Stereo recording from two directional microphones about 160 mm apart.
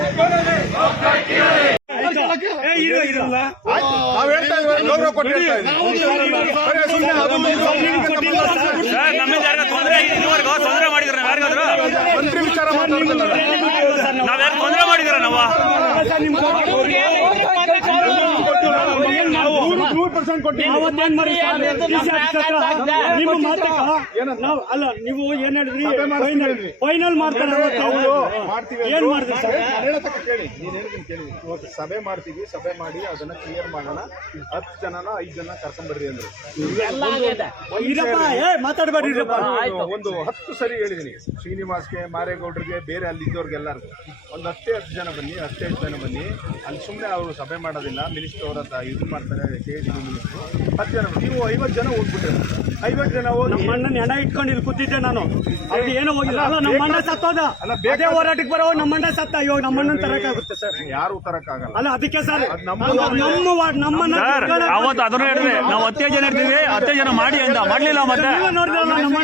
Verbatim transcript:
ತೊಂದರೆ ಮಾಡಿದ್ರ ಯಾರಿಗಾದ್ರು ಮಂತ್ರಿ ವಿಚಾರ ನಾವ್ ಯಾರು ತೊಂದರೆ ಮಾಡಿದ್ರ ನಾವ ನೂರು ಪರ್ಸೆಂಟ್ ಅಲ್ಲ ನೀವು ಏನ್ ಹೇಳಿದ್ರಿ ಫೈನಲ್ ಮಾಡ್ತಾರೆ ಏನ್ ಮಾಡ್ತೀವಿ ಸಭೆ ಮಾಡ್ತೀವಿ ಸಭೆ ಮಾಡಿ ಅದನ್ನ ಕ್ಲಿಯರ್ ಮಾಡೋಣ ಹತ್ತು ಜನನ ಐದು ಜನ ಕರ್ಕೊಂಡ್ಬರ್ರಿ ಅಂದ್ರೆ ಮಾತಾಡ್ಬೇಡ್ರಿ ಒಂದು ಹತ್ತು ಸರಿ ಹೇಳಿದೀನಿ ಶ್ರೀನಿವಾಸ್ಗೆ ಮಾರೇಗೌಡರಿಗೆ ಬೇರೆ ಅಲ್ಲಿದ್ದವ್ರಿಗೆ ಎಲ್ಲರಿಗೂ ಒಂದು ಹತ್ತೇ ಹತ್ತು ಜನ ಬನ್ನಿ ಹತ್ತೇ ಹತ್ತು ಜನ ಬನ್ನಿ ಅಲ್ಲಿ ಸುಮ್ಮನೆ ಅವರು ಸಭೆ ಮಾಡೋದಿಲ್ಲ ಮಿನಿಸ್ಟರ್ ಅವ್ರ ಹತ್ರ ಇದು ಮಾಡ್ತಾರೆ ಕೆ ಡಿ ಮಿನಿಸ್ಟ್ರು ಹತ್ತು ಜನ ನೀವು ಐವತ್ತು ಜನ ಹೋಗ್ಬಿಟ್ರೆ ಐವತ್ತು ಜನ ಹೋಗಿ ನಮ್ಮ ಅಣ್ಣನ ಹೆಣ ಇಟ್ಕೊಂಡು ಇಲ್ಲಿ ಕೂತಿದ್ದೆ ನಾನು ಅವ್ರಿಗೆ ಏನೋ ಹೋಗಿಲ್ಲ ಅಲ್ಲ ನಮ್ಮ ಅಣ್ಣ ಸತ್ತೋದ ಅಲ್ಲ ಬೇರೆ ಹೋರಾಟಕ್ಕೆ ಬರೋ ನಮ್ಮ ಅಣ್ಣ ಸತ್ತ ಇವಾಗ ನಮ್ಮ ಅಣ್ಣನ ತರಕಾಗುತ್ತೆ ಸರ್ ಯಾರು ತರಕಾಗಲ್ಲ ಅಲ್ಲ ಅದಕ್ಕೆ ಸರ್ ನಮ್ಮ ನಮ್ಮನ್ನ ಅವತ್ತು ಅದನ್ನ ಹೇಳಿದ್ವಿ ನಾವು ಹತ್ತೇ ಜನ ಇರ್ತೀವಿ ಹತ್ತೇ ಜನ ಮಾಡಿ ಅಂತ ಮಾಡ್ಲಿಲ್ಲ ಮತ್ತೆ ನೋಡಿದ್ರಲ್ಲ ನಮ್ಮ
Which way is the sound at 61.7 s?
20° right (ahead or behind).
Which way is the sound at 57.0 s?
20° right (ahead or behind).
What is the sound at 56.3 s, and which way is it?
A man's voice, centre (ahead or behind).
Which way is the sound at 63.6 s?
20° right (ahead or behind).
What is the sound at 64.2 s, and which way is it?
A man's voice, 5° left (ahead or behind).